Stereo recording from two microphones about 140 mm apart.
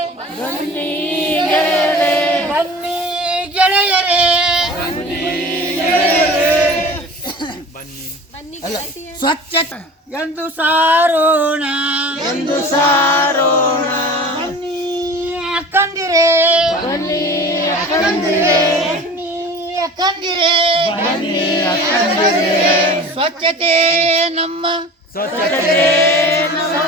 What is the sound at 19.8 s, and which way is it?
Speech, 30° right (ahead or behind).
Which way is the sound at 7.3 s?
35° left (ahead or behind).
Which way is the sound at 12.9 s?
15° left (ahead or behind).